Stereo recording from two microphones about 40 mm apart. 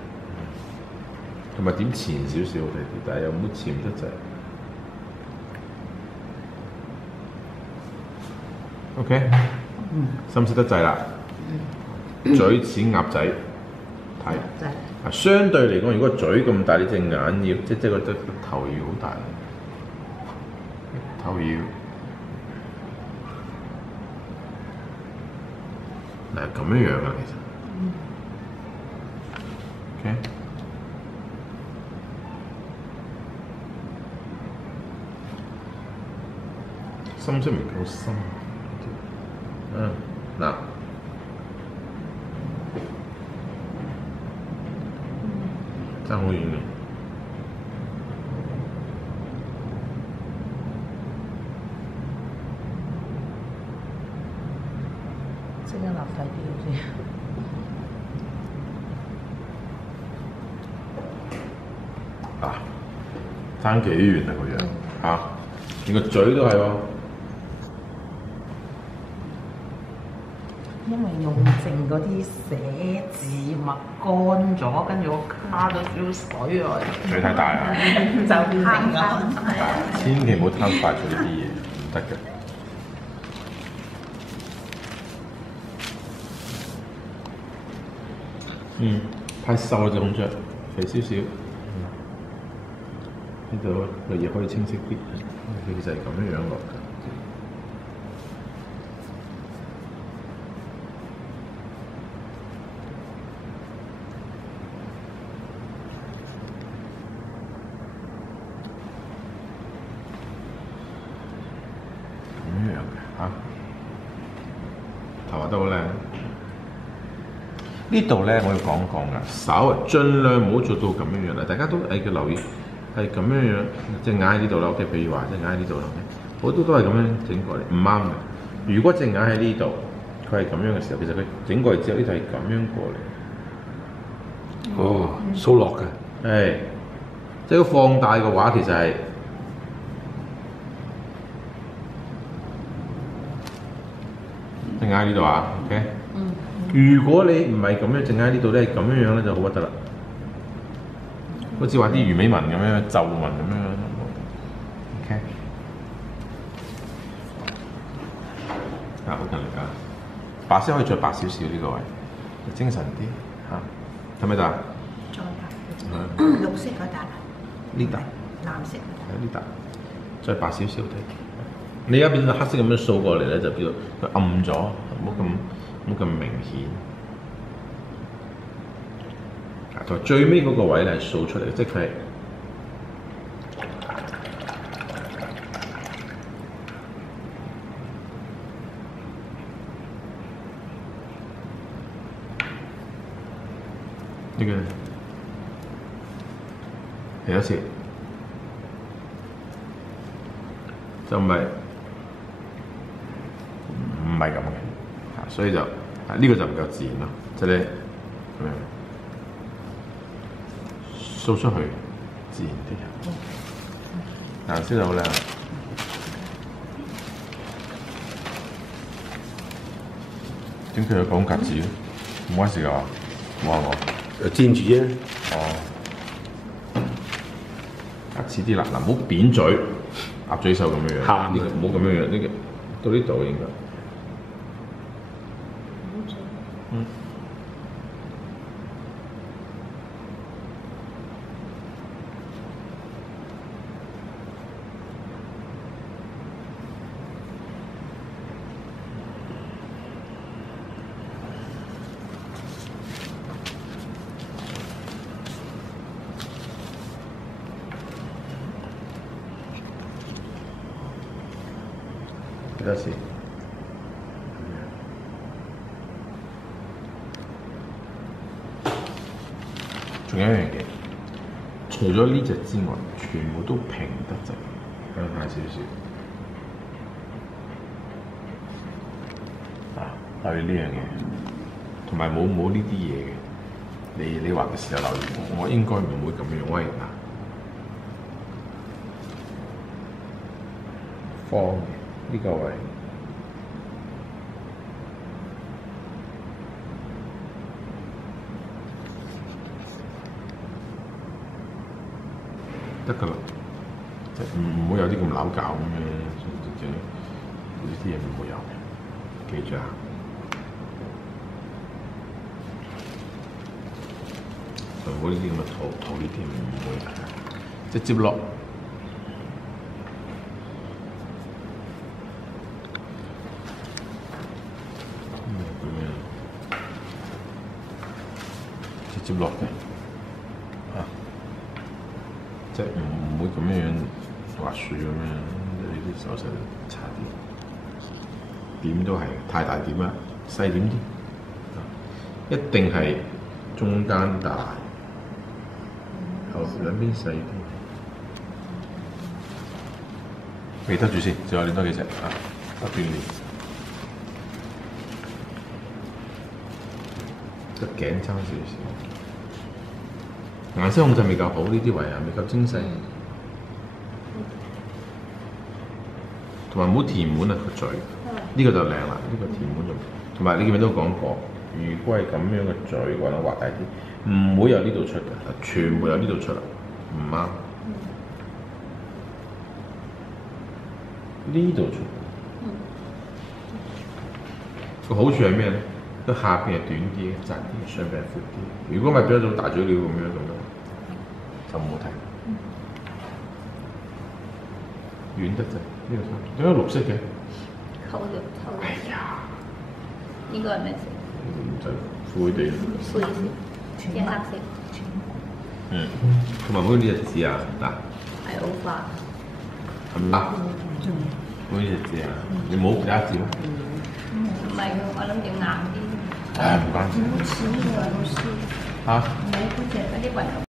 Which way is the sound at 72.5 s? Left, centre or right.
Centre.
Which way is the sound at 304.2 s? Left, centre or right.
Centre.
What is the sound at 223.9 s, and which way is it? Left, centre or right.
Speech, centre.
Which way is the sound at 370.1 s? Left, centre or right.
Centre.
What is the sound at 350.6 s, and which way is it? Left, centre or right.
A man's voice, centre.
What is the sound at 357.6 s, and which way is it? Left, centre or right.
A man's voice, centre.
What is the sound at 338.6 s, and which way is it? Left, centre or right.
A man's voice, centre.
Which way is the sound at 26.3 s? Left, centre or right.
Centre.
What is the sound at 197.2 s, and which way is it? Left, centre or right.
A man's voice, centre.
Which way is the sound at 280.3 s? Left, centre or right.
Centre.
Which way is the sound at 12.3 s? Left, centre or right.
Centre.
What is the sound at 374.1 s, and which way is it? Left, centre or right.
A man's voice, centre.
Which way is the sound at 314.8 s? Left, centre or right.
Centre.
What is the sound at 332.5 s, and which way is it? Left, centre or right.
A man's voice, centre.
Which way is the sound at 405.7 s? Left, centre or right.
Centre.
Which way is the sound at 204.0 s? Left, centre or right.
Left.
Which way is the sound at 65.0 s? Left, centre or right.
Left.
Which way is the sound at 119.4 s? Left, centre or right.
Centre.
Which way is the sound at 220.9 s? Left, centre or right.
Centre.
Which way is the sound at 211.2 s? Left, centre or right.
Centre.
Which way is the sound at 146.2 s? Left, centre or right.
Right.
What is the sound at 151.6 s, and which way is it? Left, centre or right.
A man's voice, centre.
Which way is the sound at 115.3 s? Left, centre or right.
Centre.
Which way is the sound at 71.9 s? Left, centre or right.
Right.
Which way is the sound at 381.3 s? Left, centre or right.
Centre.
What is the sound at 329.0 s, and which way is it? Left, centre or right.
A man's voice, centre.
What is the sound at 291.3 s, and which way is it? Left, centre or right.
Speech, centre.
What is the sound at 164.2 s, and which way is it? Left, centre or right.
A man's voice, centre.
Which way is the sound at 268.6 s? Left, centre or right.
Centre.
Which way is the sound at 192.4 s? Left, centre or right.
Centre.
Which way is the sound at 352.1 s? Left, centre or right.
Centre.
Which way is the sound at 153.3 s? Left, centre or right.
Centre.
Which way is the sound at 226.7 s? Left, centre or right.
Centre.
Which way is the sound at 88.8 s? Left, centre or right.
Centre.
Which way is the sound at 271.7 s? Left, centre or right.
Centre.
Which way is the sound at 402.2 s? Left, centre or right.
Centre.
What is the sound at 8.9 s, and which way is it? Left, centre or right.
A man's voice, centre.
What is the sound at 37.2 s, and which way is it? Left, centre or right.
Speech, centre.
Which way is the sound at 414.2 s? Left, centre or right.
Centre.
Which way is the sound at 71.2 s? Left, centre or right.
Centre.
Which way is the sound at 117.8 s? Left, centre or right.
Centre.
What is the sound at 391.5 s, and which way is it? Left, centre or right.
Speech, centre.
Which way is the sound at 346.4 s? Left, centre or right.
Centre.